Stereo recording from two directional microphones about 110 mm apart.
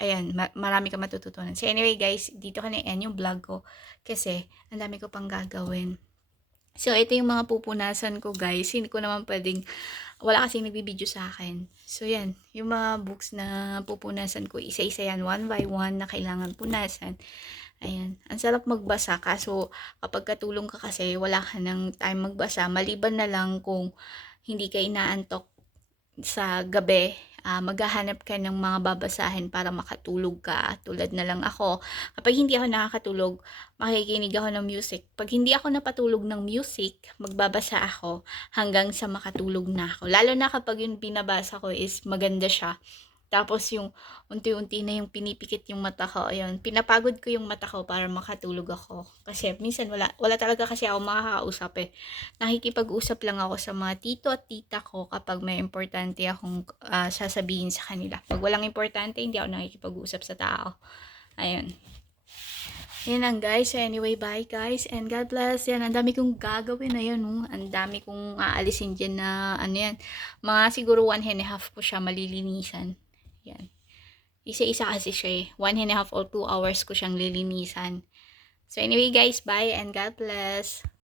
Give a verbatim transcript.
ayan, ma marami ka matututunan. So anyway guys, dito ka na-end yung vlog ko kasi ang dami ko pang gagawin. So ito yung mga pupunasan ko guys. Hindi ko naman pwedeng, wala kasi nagbibideo sa akin. So yan, yung mga books na pupunasan ko, isa-isa yan, one by one na kailangan punasan. Ayan, ang sarap magbasa, kaso kapag katulong ka kasi wala ka ng time magbasa, maliban na lang kung hindi ka inaantok sa gabi, uh, maghahanap ka ng mga babasahin para makatulog ka, tulad na lang ako. Kapag hindi ako nakakatulog, makikinig ako ng music. Pag hindi ako napatulog ng music, magbabasa ako hanggang sa makatulog na ako. Lalo na kapag yung binabasa ko is maganda siya. Tapos yung unti-unti na yung pinipikit yung mata ko. Ayun, pinapagod ko yung mata ko para makatulog ako. Kasi minsan wala, wala talaga kasi ako makakausap eh. Nakikipag-usap lang ako sa mga tito at tita ko kapag may importante akong uh, sasabihin sa kanila. Pag walang importante, hindi ako nakikipag-usap sa tao. Ayun. Yan lang guys. So anyway, bye guys. And God bless. Yan, ang dami kong gagawin na yun. Oh. Ang dami kong aalisin dyan na ano yan. Mga siguro one and a half ko siya malilinisan. Yan. Isa-isa kasi siya eh. One and a half or two hours ko siyang lilinisan. So anyway guys, bye and God bless.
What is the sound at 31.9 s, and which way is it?
A woman's voice, 45° left (ahead or behind).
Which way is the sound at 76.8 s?
45° left (ahead or behind).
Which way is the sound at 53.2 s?
25° left (ahead or behind).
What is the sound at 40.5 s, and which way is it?
A woman's voice, 45° left (ahead or behind).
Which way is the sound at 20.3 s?
30° left (ahead or behind).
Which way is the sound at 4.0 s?
35° left (ahead or behind).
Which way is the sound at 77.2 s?
30° left (ahead or behind).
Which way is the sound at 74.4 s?
40° left (ahead or behind).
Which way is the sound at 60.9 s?
45° left (ahead or behind).